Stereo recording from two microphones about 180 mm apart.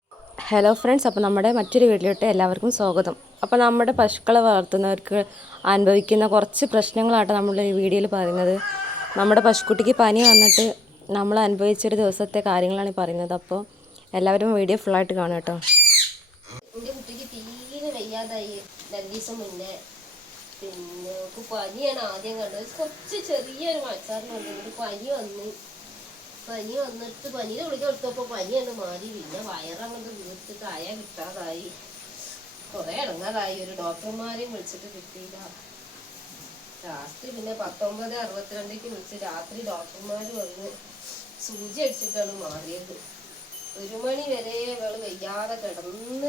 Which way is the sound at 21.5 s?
5° right (ahead or behind).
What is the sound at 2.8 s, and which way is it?
Speech, 5° right (ahead or behind).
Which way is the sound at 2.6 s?
25° right (ahead or behind).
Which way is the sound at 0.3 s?
5° left (ahead or behind).